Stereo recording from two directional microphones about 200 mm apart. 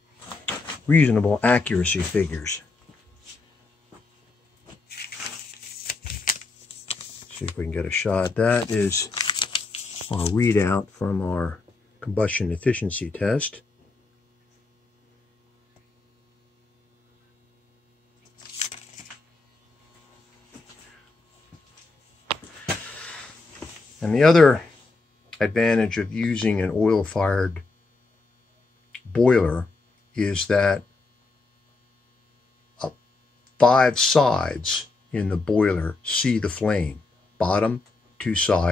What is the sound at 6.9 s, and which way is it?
Typing, 30° left (ahead or behind).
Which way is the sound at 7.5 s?
10° left (ahead or behind).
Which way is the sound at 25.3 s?
5° left (ahead or behind).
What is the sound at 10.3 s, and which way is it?
Speech, 15° left (ahead or behind).